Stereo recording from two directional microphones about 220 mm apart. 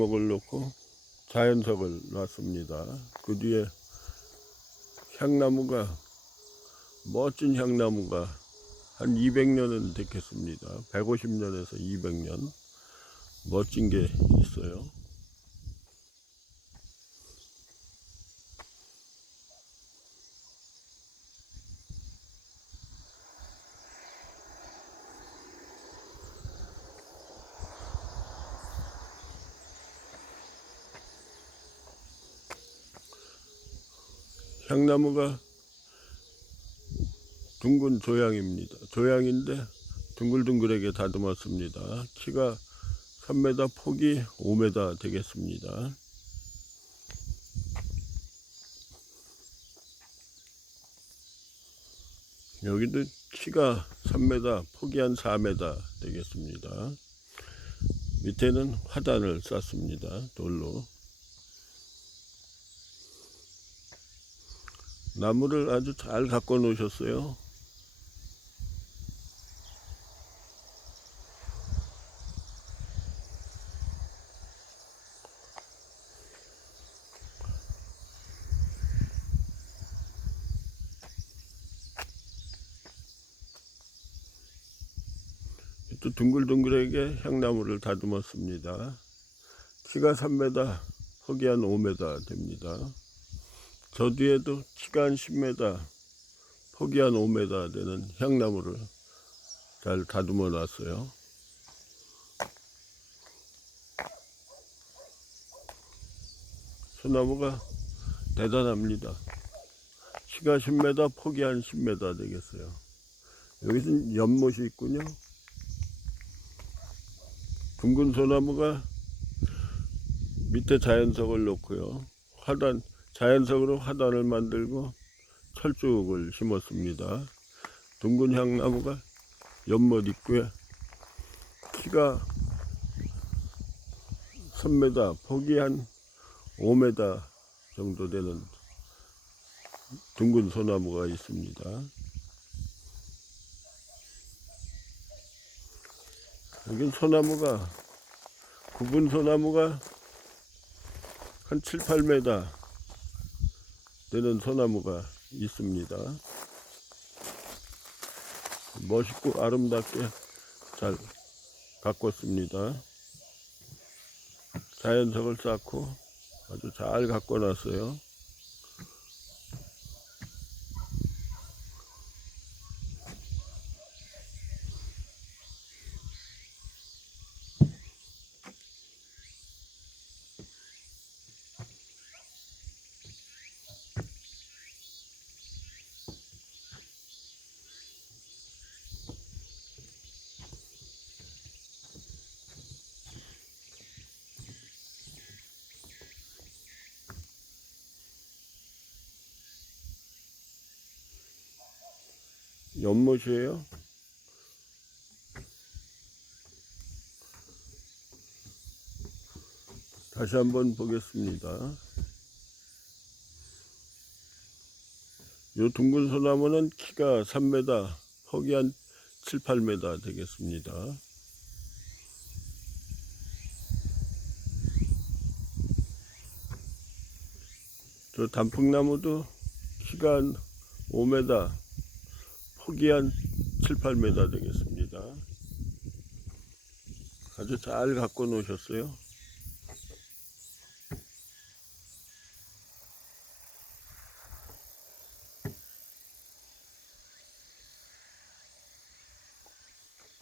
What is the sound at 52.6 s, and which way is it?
Speech, centre (ahead or behind).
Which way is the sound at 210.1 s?
15° left (ahead or behind).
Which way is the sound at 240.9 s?
10° left (ahead or behind).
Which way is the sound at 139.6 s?
10° left (ahead or behind).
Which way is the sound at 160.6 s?
5° left (ahead or behind).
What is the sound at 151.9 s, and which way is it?
Speech, centre (ahead or behind).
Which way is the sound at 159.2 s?
5° left (ahead or behind).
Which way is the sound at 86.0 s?
10° left (ahead or behind).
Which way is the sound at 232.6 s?
5° left (ahead or behind).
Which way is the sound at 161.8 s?
10° left (ahead or behind).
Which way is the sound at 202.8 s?
10° left (ahead or behind).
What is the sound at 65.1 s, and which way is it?
Speech, 5° left (ahead or behind).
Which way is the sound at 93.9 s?
5° left (ahead or behind).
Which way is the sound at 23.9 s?
40° right (ahead or behind).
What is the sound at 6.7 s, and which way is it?
Cricket, 5° left (ahead or behind).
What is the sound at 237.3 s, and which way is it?
Speech, centre (ahead or behind).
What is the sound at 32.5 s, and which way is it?
Cricket, centre (ahead or behind).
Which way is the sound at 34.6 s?
Centre (ahead or behind).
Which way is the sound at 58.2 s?
Centre (ahead or behind).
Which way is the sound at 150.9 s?
5° left (ahead or behind).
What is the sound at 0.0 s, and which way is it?
Speech, 5° left (ahead or behind).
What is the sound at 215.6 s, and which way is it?
Speech, 10° left (ahead or behind).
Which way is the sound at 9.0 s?
Centre (ahead or behind).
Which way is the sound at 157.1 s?
Centre (ahead or behind).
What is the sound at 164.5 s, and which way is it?
Speech, 5° left (ahead or behind).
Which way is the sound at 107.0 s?
5° left (ahead or behind).